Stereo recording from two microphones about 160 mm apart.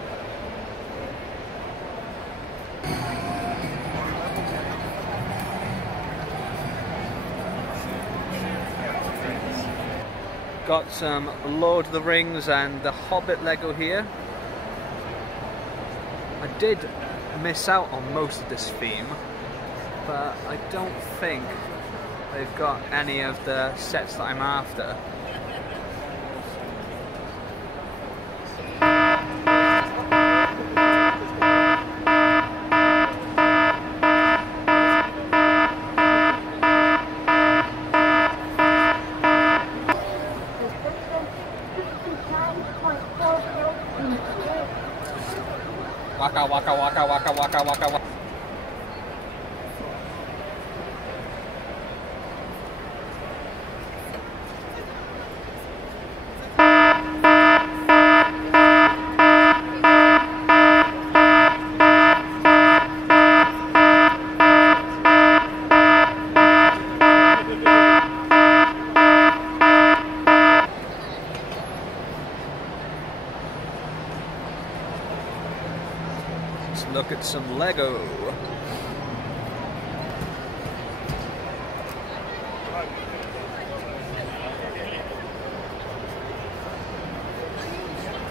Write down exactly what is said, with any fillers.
Got some Lord of the Rings and the Hobbit Lego here. I did miss out on most of this theme, but I don't think they've got any of the sets that I'm after. Waka waka waka waka waka waka waka. Look at some Lego.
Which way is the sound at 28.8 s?
Centre (ahead or behind).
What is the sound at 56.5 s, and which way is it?
Alarm, centre (ahead or behind).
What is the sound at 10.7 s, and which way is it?
Speech, 25° left (ahead or behind).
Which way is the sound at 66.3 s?
Centre (ahead or behind).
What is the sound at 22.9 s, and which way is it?
Speech, 15° left (ahead or behind).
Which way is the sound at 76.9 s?
20° left (ahead or behind).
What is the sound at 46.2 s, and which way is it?
Speech, 25° left (ahead or behind).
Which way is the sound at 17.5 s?
20° left (ahead or behind).